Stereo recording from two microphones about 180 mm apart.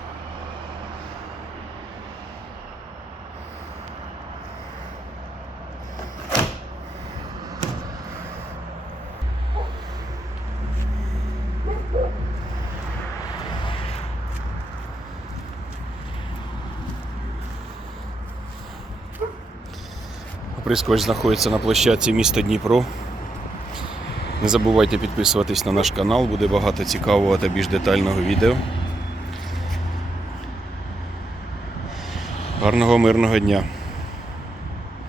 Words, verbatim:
Оприскувач знаходиться на площадці міста Дніпро. Не забувайте підписуватись на наш канал, буде багато цікавого та більш детального відео. Гарного мирного дня!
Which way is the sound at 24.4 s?
Centre (ahead or behind).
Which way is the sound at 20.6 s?
Centre (ahead or behind).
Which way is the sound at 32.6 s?
Centre (ahead or behind).